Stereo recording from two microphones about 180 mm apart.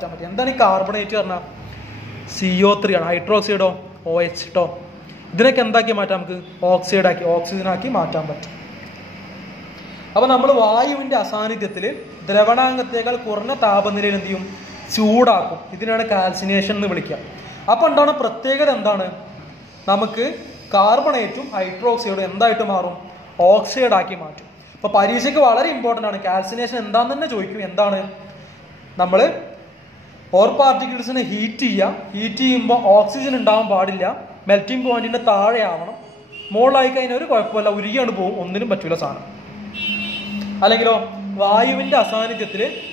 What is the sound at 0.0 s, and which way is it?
Speech, 15° left (ahead or behind).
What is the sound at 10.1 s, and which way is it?
Speech, 20° left (ahead or behind).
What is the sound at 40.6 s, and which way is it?
A man's voice, 20° left (ahead or behind).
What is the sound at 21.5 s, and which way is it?
A man's voice, 20° left (ahead or behind).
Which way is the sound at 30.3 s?
20° left (ahead or behind).